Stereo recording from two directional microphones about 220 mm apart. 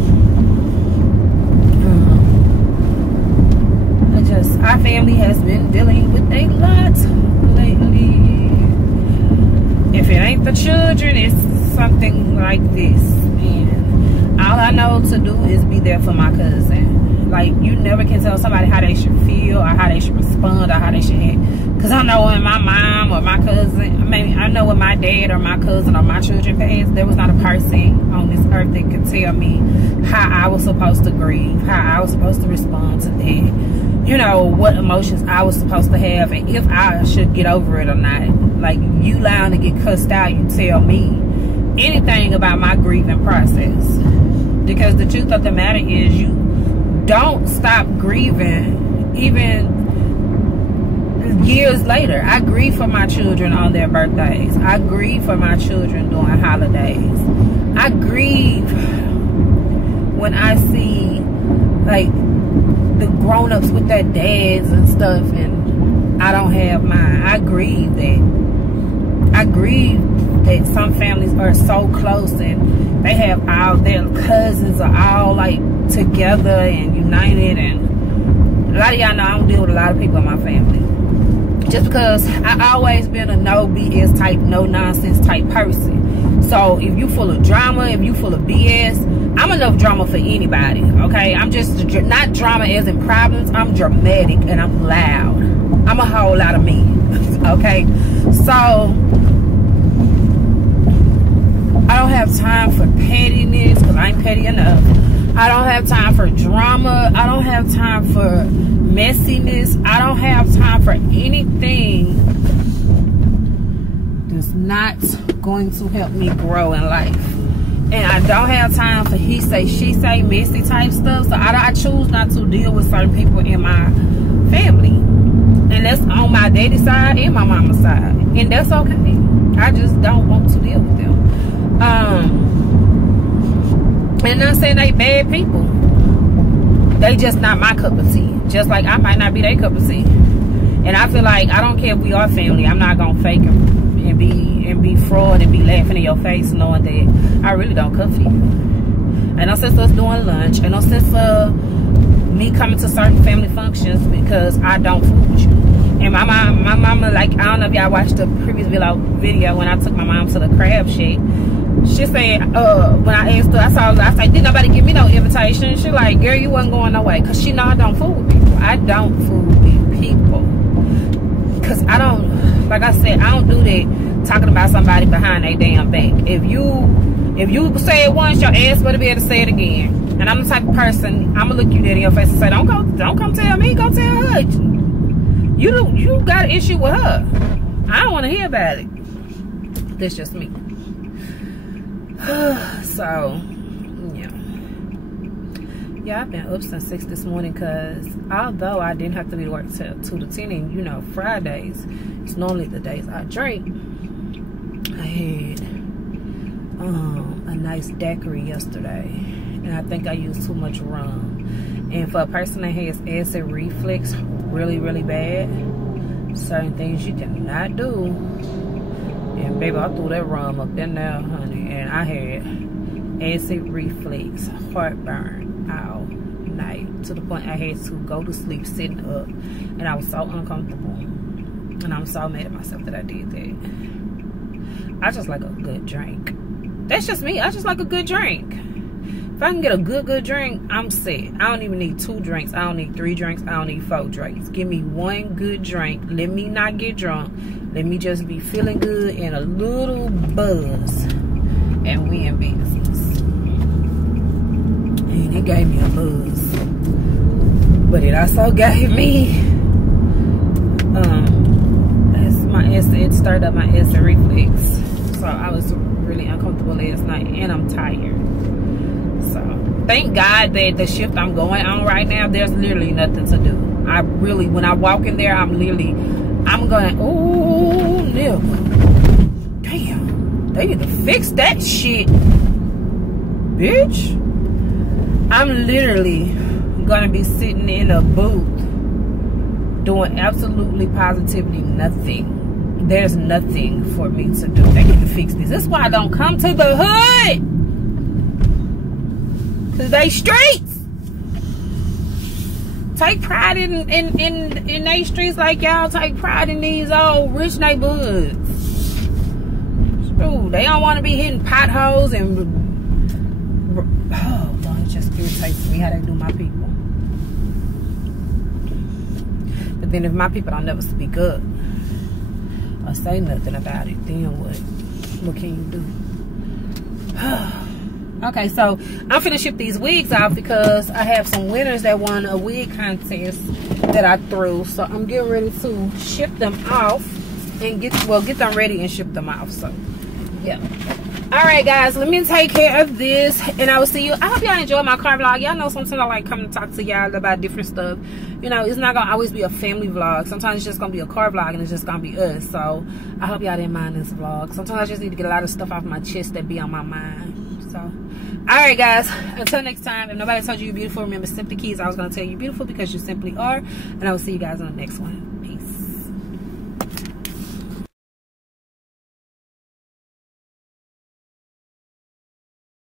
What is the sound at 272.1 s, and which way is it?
Speech, 5° left (ahead or behind).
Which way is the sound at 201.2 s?
5° left (ahead or behind).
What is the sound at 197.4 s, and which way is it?
Speech, 10° left (ahead or behind).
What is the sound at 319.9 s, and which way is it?
Speech, 5° left (ahead or behind).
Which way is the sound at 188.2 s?
5° left (ahead or behind).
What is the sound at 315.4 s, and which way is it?
Spray, centre (ahead or behind).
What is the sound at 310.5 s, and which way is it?
Speech, 5° left (ahead or behind).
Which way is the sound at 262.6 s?
Centre (ahead or behind).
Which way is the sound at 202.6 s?
Centre (ahead or behind).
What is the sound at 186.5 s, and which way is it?
Speech, 10° left (ahead or behind).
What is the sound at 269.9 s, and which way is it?
Speech, 5° left (ahead or behind).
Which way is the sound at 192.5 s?
Centre (ahead or behind).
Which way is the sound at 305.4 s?
10° left (ahead or behind).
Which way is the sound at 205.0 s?
Centre (ahead or behind).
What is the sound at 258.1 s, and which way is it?
Speech, 10° left (ahead or behind).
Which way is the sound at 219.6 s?
10° left (ahead or behind).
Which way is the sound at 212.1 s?
5° left (ahead or behind).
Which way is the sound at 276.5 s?
10° left (ahead or behind).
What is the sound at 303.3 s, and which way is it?
A woman's voice, 10° left (ahead or behind).